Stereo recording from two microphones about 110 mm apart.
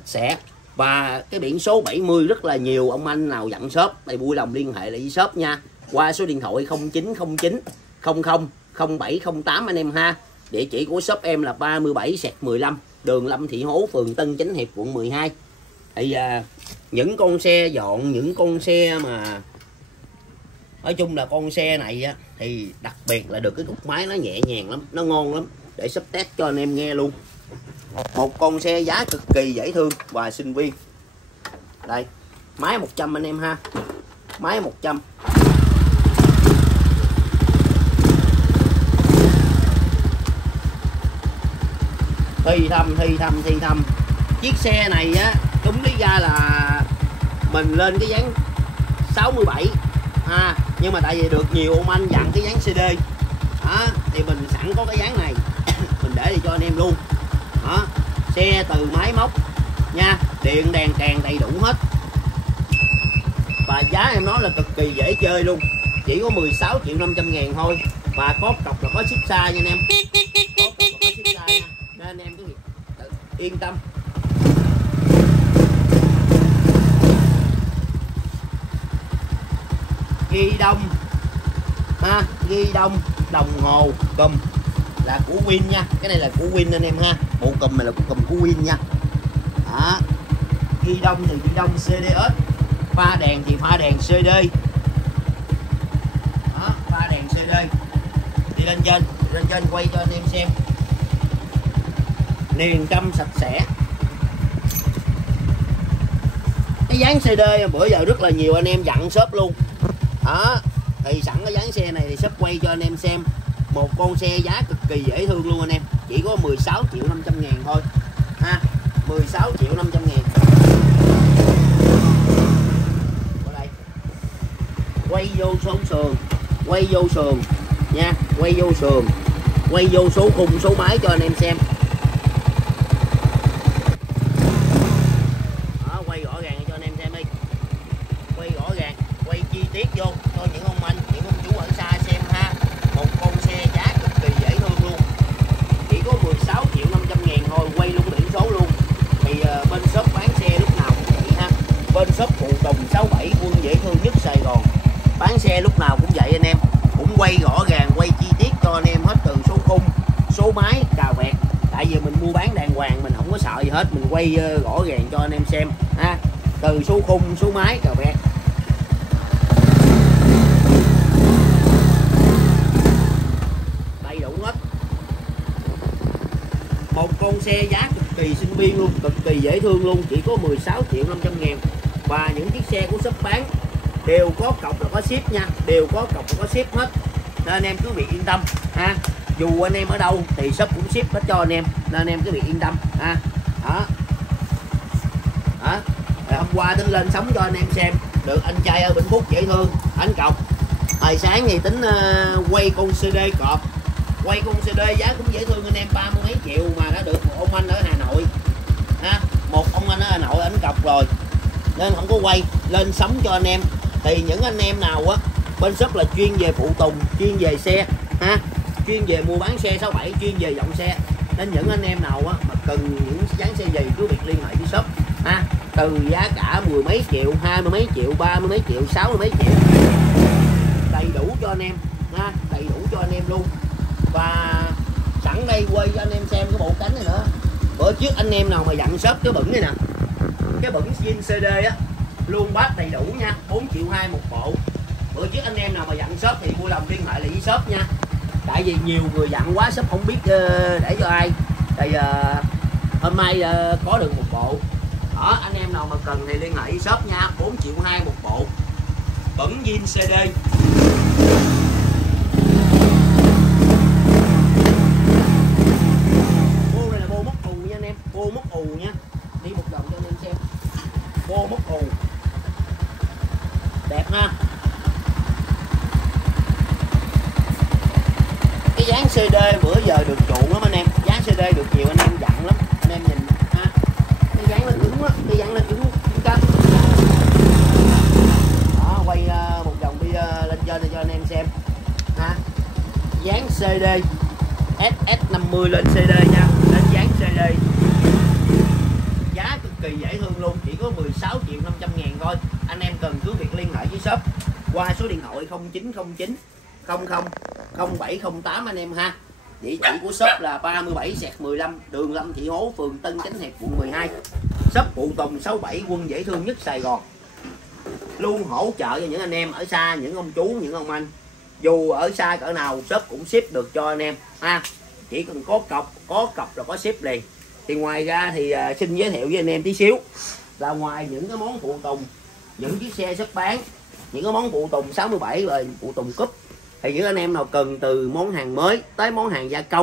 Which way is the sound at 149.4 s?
5° right (ahead or behind).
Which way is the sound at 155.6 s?
15° right (ahead or behind).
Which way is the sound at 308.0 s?
55° right (ahead or behind).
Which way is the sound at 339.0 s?
15° right (ahead or behind).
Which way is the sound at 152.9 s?
10° right (ahead or behind).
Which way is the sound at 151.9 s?
5° right (ahead or behind).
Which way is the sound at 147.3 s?
Centre (ahead or behind).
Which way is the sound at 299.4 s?
5° right (ahead or behind).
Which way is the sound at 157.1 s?
Centre (ahead or behind).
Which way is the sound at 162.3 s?
5° left (ahead or behind).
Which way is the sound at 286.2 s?
5° right (ahead or behind).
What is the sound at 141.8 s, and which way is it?
Vehicle, centre (ahead or behind).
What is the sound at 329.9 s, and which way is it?
Speech, 20° right (ahead or behind).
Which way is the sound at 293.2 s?
40° right (ahead or behind).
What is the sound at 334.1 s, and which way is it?
Speech, 10° right (ahead or behind).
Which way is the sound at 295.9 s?
5° right (ahead or behind).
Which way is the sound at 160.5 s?
35° left (ahead or behind).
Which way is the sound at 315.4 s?
10° right (ahead or behind).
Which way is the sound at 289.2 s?
20° right (ahead or behind).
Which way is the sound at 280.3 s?
5° right (ahead or behind).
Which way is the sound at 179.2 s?
55° left (ahead or behind).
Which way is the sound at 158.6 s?
25° left (ahead or behind).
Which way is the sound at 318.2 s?
15° right (ahead or behind).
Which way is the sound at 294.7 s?
45° right (ahead or behind).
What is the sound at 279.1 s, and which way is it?
Speech, 65° right (ahead or behind).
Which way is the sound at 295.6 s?
15° right (ahead or behind).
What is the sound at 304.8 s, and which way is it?
Speech, 5° right (ahead or behind).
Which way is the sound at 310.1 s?
60° right (ahead or behind).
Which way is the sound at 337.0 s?
10° right (ahead or behind).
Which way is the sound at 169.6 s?
5° right (ahead or behind).